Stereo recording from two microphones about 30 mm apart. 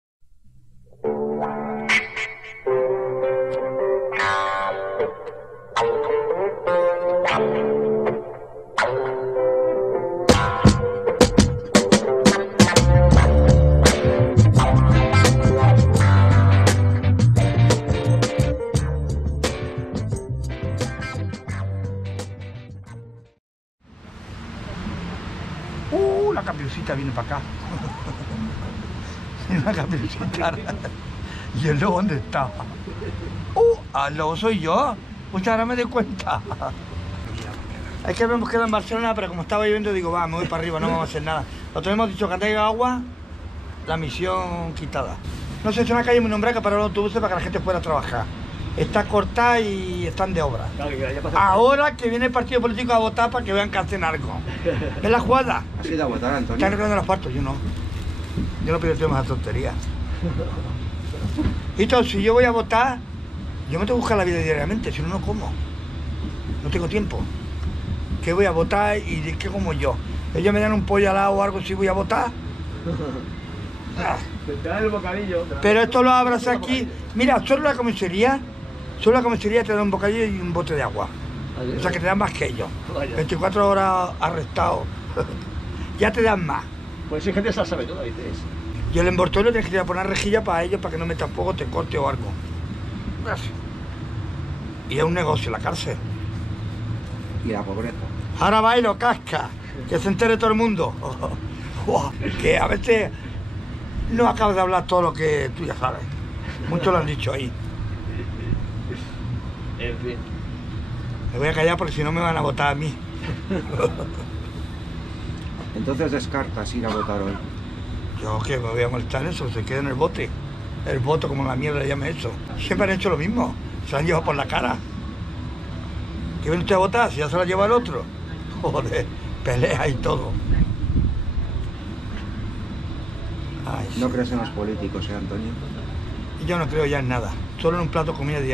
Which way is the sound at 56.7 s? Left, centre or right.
Centre.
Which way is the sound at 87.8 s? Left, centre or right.
Centre.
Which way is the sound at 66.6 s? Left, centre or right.
Centre.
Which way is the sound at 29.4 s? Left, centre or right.
Centre.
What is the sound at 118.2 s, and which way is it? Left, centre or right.
Speech, centre.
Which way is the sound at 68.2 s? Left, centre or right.
Centre.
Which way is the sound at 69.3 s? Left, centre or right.
Centre.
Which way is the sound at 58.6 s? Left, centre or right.
Centre.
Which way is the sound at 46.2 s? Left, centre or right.
Centre.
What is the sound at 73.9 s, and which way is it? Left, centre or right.
A man's voice, centre.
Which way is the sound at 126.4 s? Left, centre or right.
Centre.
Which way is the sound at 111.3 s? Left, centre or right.
Centre.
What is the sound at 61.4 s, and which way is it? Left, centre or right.
Speech, centre.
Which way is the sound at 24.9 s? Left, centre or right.
Left.